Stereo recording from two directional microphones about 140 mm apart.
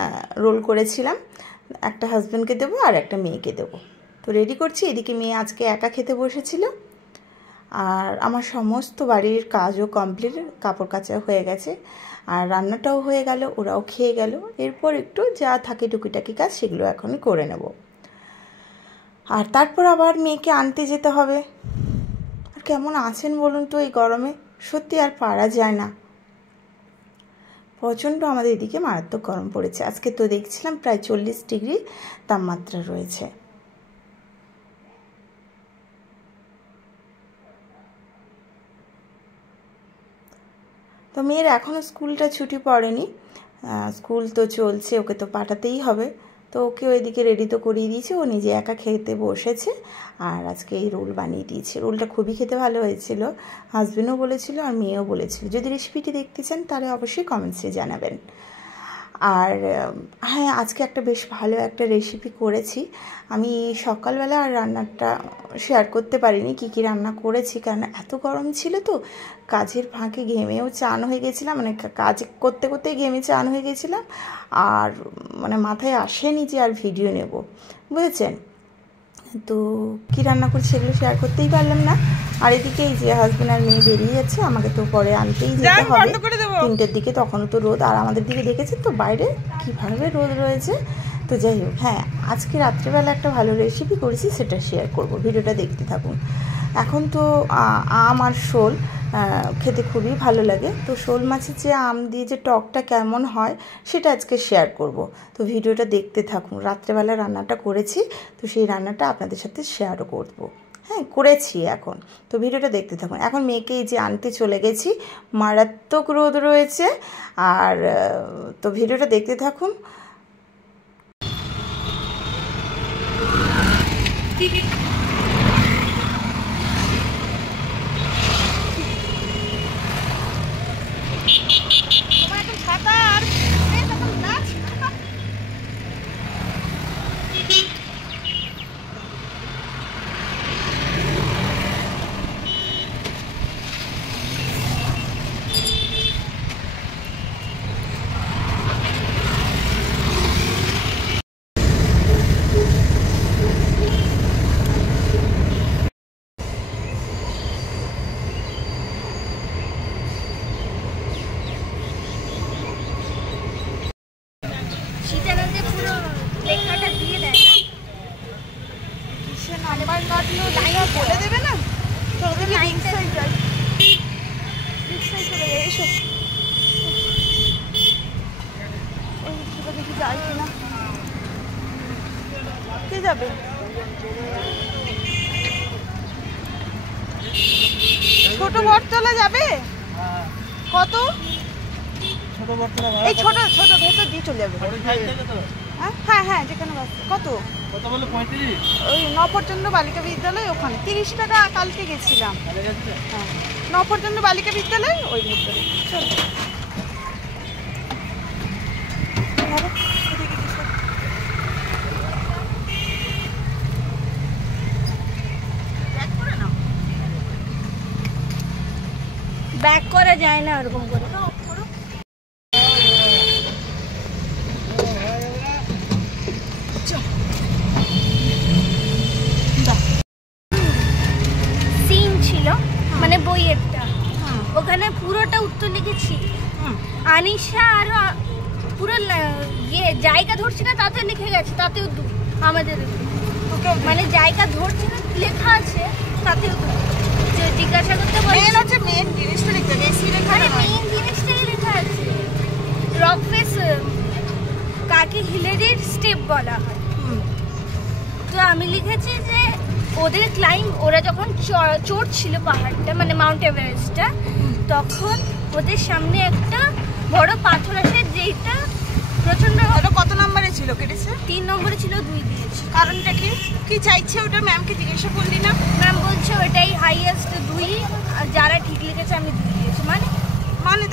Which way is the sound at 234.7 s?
20° left (ahead or behind).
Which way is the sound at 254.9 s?
20° left (ahead or behind).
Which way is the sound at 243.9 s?
25° left (ahead or behind).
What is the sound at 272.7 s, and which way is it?
Speech, 25° right (ahead or behind).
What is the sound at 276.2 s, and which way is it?
Speech, 15° left (ahead or behind).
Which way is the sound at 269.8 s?
30° right (ahead or behind).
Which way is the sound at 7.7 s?
30° left (ahead or behind).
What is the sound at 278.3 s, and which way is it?
Speech, 15° left (ahead or behind).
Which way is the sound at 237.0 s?
15° left (ahead or behind).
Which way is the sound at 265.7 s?
10° left (ahead or behind).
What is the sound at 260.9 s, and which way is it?
Speech, 5° left (ahead or behind).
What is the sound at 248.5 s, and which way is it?
Speech, 25° right (ahead or behind).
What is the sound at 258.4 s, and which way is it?
Speech, 20° left (ahead or behind).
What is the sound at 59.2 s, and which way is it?
A woman's voice, 30° left (ahead or behind).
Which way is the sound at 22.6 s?
25° left (ahead or behind).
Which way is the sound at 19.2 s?
35° left (ahead or behind).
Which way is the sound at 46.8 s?
30° left (ahead or behind).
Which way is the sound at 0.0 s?
30° left (ahead or behind).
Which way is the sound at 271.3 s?
15° left (ahead or behind).